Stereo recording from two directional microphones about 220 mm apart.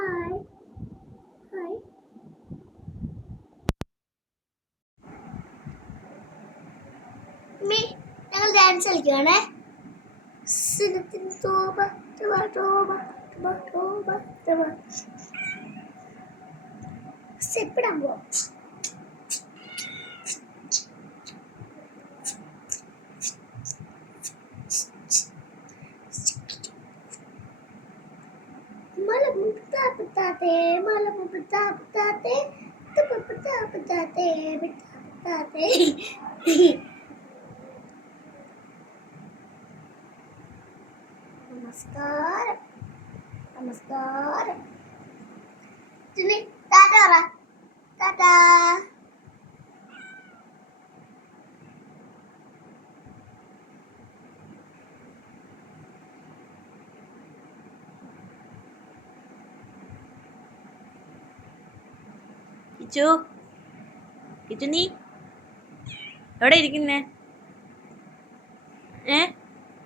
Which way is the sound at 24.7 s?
60° left (ahead or behind).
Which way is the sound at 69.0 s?
5° right (ahead or behind).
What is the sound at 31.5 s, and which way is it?
A child's voice, 20° left (ahead or behind).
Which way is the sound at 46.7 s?
15° left (ahead or behind).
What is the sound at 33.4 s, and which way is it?
A child's voice, 20° left (ahead or behind).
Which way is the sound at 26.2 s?
20° left (ahead or behind).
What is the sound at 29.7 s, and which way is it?
Child singing, 20° left (ahead or behind).